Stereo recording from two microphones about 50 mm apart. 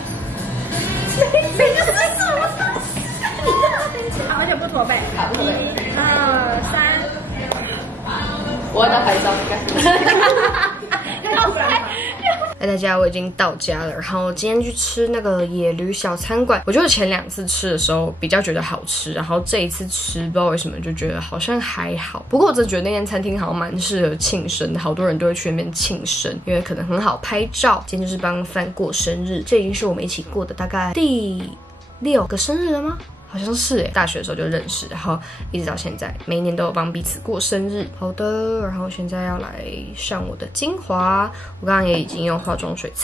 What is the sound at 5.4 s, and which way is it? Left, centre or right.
Chatter, left.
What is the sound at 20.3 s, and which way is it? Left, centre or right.
Speech, centre.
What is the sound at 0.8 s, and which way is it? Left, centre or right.
Music, left.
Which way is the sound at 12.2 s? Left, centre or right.
Right.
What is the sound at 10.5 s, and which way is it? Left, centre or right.
Laughter, right.